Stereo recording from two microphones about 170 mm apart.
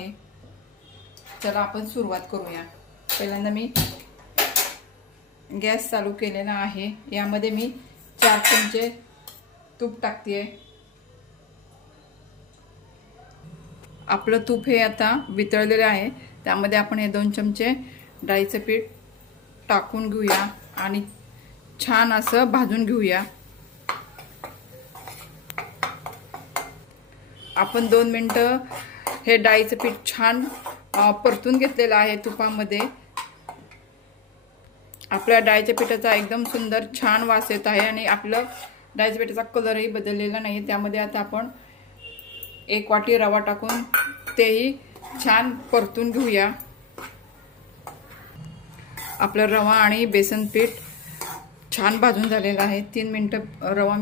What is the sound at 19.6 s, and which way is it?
Speech, 65° left (ahead or behind).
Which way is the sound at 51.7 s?
55° left (ahead or behind).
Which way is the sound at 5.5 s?
90° left.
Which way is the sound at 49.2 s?
55° left (ahead or behind).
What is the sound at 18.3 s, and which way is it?
Speech, 50° left (ahead or behind).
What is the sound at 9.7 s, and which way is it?
A woman's voice, 60° left (ahead or behind).